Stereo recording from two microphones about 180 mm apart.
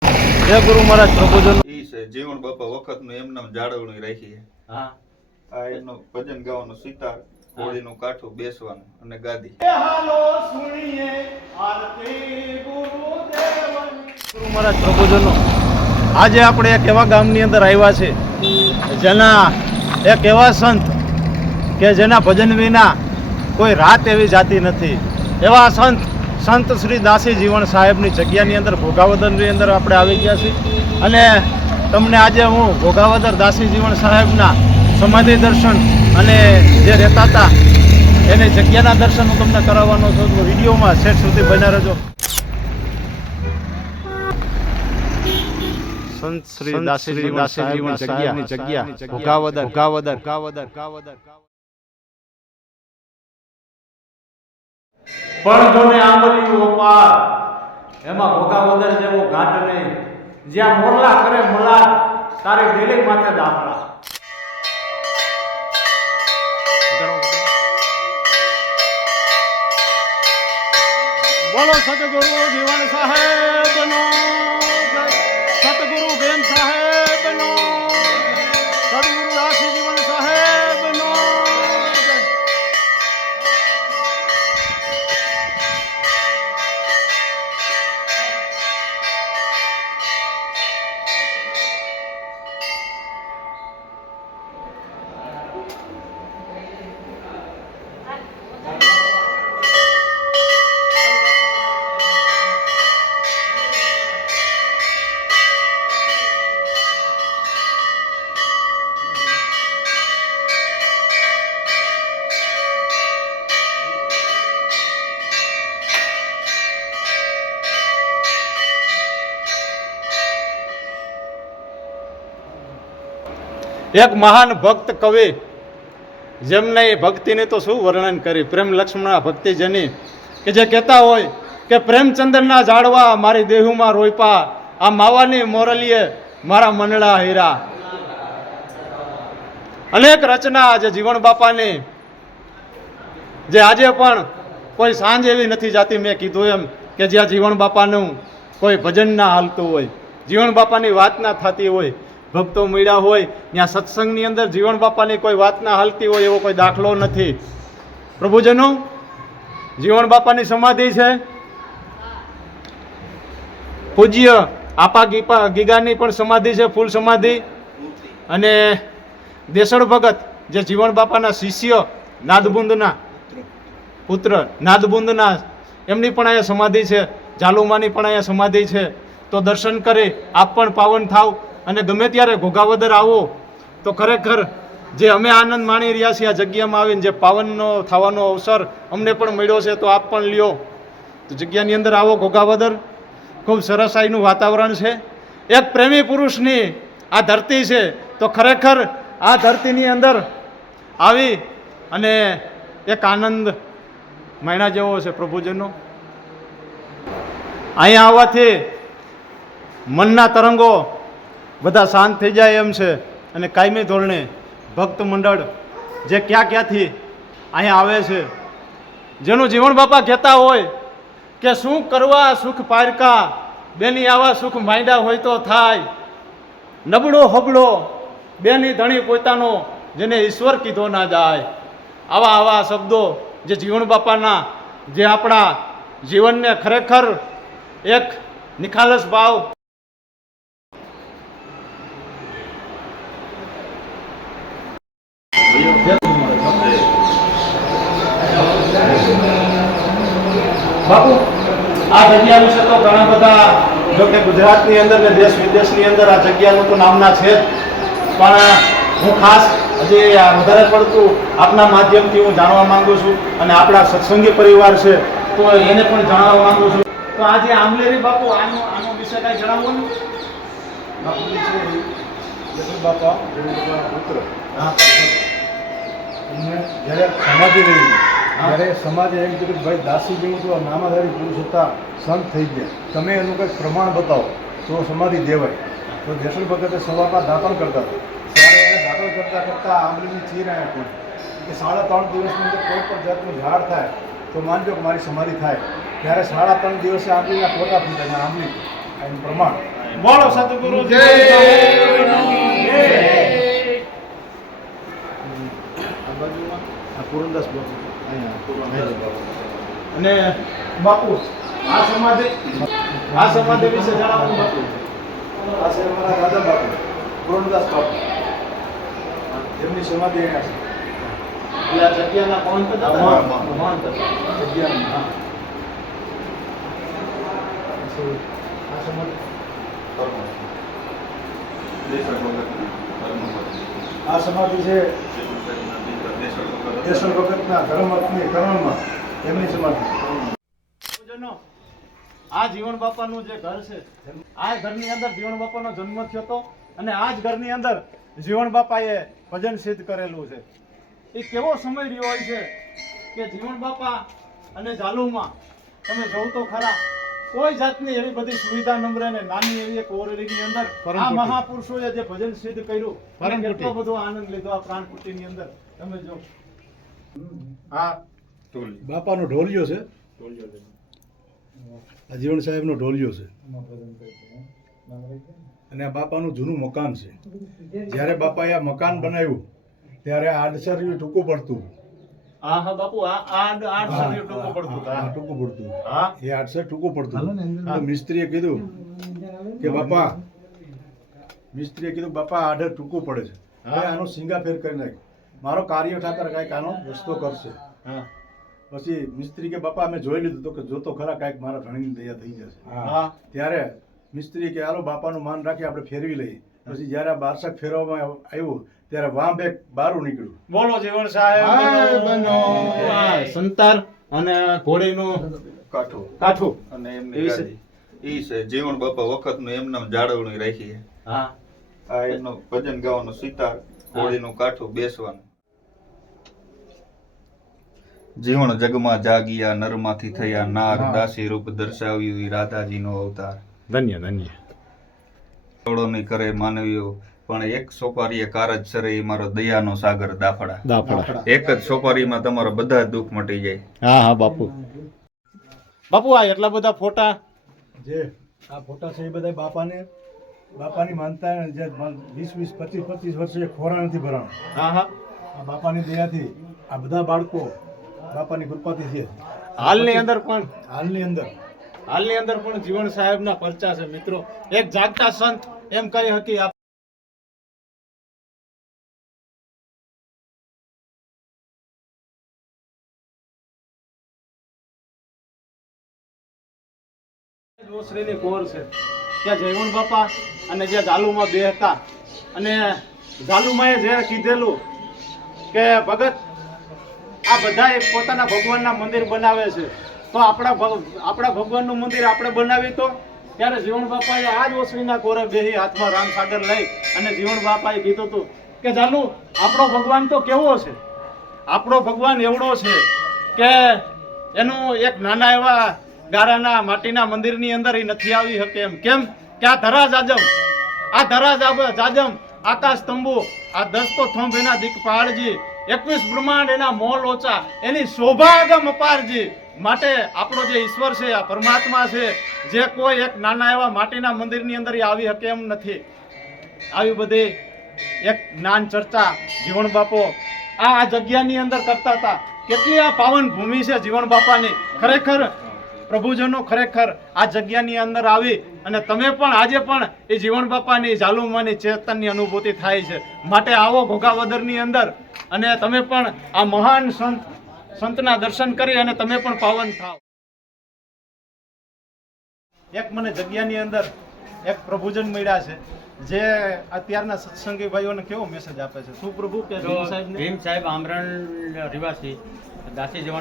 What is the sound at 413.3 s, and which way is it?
Speech, 50° left (ahead or behind).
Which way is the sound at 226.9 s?
10° right (ahead or behind).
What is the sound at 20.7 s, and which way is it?
Vehicle, 45° left (ahead or behind).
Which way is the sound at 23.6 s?
Centre (ahead or behind).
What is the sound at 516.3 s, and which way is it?
Speech, centre (ahead or behind).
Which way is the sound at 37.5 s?
70° left (ahead or behind).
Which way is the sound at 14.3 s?
50° right (ahead or behind).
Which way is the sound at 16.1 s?
Centre (ahead or behind).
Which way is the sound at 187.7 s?
5° left (ahead or behind).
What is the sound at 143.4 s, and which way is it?
A man's voice, 5° left (ahead or behind).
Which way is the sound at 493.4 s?
5° left (ahead or behind).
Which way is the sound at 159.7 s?
5° left (ahead or behind).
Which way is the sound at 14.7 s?
40° right (ahead or behind).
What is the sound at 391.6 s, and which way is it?
Speech, 5° right (ahead or behind).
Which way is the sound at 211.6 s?
10° left (ahead or behind).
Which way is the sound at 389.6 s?
60° right (ahead or behind).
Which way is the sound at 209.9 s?
Centre (ahead or behind).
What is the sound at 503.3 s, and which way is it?
A man's voice, 5° left (ahead or behind).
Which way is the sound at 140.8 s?
Centre (ahead or behind).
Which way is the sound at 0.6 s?
50° right (ahead or behind).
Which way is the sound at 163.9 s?
5° left (ahead or behind).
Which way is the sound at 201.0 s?
Centre (ahead or behind).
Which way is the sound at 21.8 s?
Centre (ahead or behind).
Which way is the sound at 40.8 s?
5° left (ahead or behind).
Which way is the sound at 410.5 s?
60° left (ahead or behind).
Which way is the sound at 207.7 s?
5° left (ahead or behind).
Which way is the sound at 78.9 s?
Centre (ahead or behind).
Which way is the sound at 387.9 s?
65° right (ahead or behind).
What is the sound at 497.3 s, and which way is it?
A man's voice, 5° left (ahead or behind).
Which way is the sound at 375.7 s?
60° right (ahead or behind).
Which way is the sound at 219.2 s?
Centre (ahead or behind).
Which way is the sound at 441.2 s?
5° right (ahead or behind).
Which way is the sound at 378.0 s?
70° right (ahead or behind).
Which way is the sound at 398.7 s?
10° right (ahead or behind).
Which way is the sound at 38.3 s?
Centre (ahead or behind).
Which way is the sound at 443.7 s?
45° left (ahead or behind).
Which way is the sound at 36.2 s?
Centre (ahead or behind).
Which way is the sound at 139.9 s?
5° left (ahead or behind).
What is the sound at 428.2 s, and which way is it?
Speech, 20° left (ahead or behind).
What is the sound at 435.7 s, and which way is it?
Speech, 15° left (ahead or behind).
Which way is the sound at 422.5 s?
10° right (ahead or behind).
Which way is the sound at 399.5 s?
10° right (ahead or behind).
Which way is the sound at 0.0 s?
50° right (ahead or behind).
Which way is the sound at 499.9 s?
10° left (ahead or behind).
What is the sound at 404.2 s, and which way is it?
A man's voice, 10° right (ahead or behind).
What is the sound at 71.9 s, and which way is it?
Music, centre (ahead or behind).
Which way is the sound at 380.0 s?
50° right (ahead or behind).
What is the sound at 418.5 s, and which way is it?
A man's voice, 5° right (ahead or behind).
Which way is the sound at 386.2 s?
50° right (ahead or behind).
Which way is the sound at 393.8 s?
25° right (ahead or behind).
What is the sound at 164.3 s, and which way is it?
A man's voice, 5° left (ahead or behind).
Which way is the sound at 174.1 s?
Centre (ahead or behind).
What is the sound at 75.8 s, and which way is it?
Cowbell, 5° left (ahead or behind).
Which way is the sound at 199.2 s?
15° left (ahead or behind).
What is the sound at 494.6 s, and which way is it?
A man's voice, 5° left (ahead or behind).